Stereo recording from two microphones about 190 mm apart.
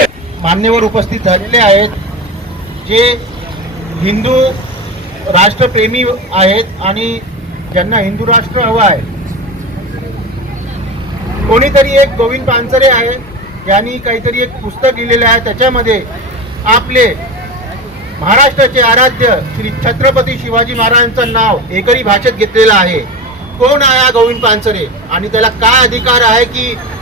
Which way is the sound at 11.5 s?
40° right (ahead or behind).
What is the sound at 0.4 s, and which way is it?
A man's voice, 35° right (ahead or behind).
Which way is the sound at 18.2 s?
40° right (ahead or behind).